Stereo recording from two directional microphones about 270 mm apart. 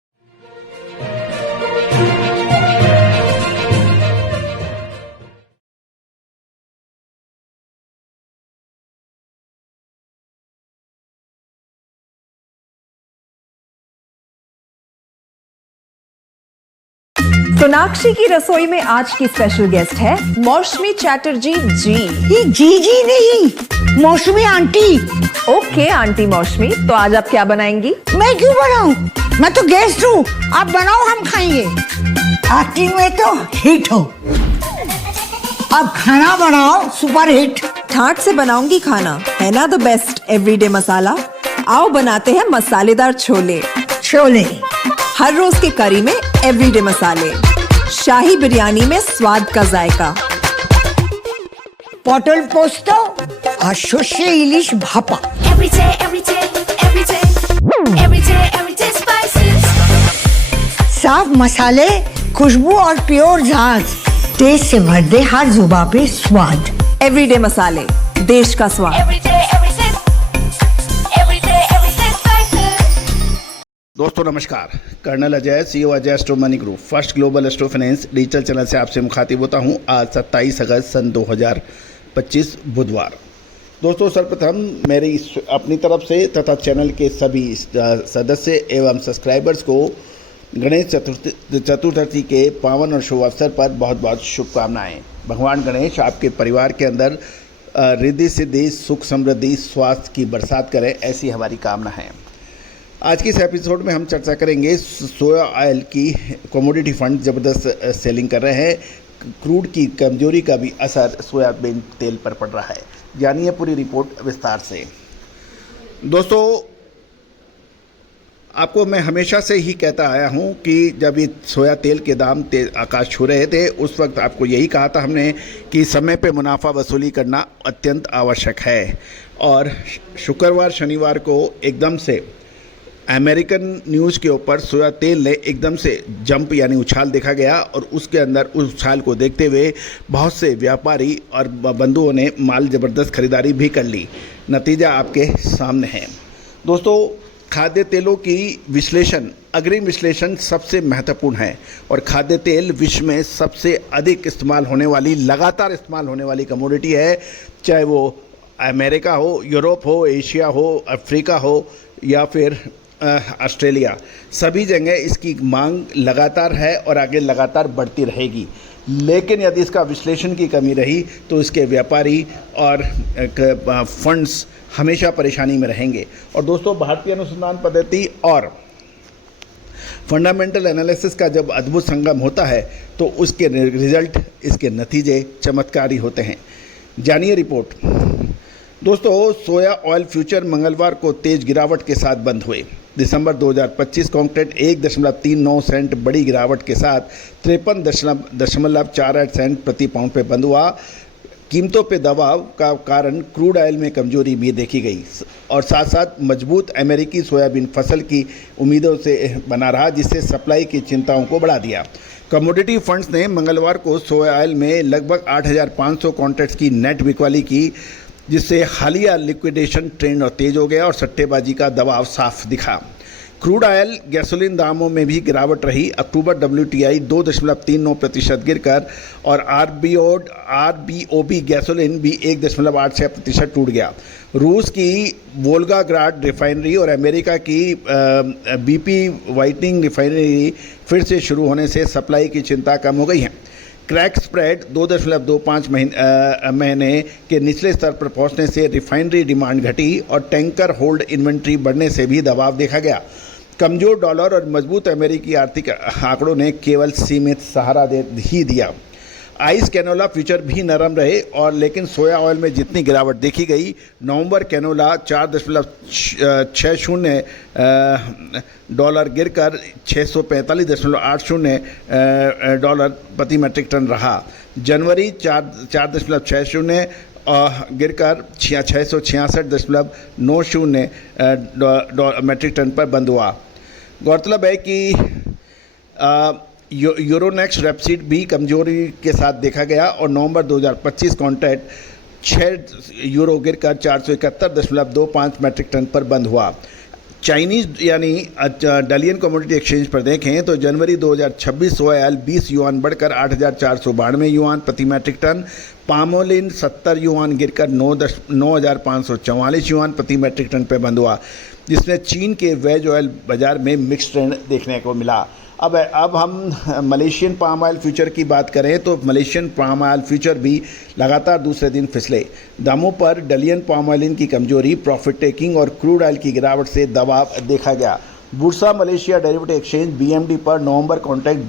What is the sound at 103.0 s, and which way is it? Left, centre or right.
A man's voice, left.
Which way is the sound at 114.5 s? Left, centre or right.
Left.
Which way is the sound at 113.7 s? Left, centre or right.
Centre.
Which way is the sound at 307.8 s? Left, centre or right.
Left.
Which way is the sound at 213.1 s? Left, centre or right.
Left.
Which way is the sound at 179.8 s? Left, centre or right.
Left.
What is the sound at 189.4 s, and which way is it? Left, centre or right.
A man's voice, left.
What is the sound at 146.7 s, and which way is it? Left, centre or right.
Speech, left.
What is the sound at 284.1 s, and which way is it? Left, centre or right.
A man's voice, left.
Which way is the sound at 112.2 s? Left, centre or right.
Centre.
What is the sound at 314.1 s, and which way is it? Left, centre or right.
A man's voice, left.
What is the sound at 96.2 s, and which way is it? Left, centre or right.
A man's voice, left.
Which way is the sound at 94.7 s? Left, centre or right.
Left.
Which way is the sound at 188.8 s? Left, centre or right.
Left.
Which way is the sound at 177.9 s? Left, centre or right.
Left.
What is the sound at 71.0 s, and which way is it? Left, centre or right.
Music, centre.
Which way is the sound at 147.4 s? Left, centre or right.
Left.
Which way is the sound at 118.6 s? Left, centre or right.
Left.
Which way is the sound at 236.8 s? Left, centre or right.
Left.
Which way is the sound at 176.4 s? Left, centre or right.
Centre.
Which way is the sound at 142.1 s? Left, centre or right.
Left.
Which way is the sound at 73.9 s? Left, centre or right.
Left.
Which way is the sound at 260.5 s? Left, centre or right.
Left.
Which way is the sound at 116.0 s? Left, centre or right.
Left.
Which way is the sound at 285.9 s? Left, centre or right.
Left.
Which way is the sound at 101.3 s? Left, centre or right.
Centre.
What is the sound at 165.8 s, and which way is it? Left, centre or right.
A man's voice, left.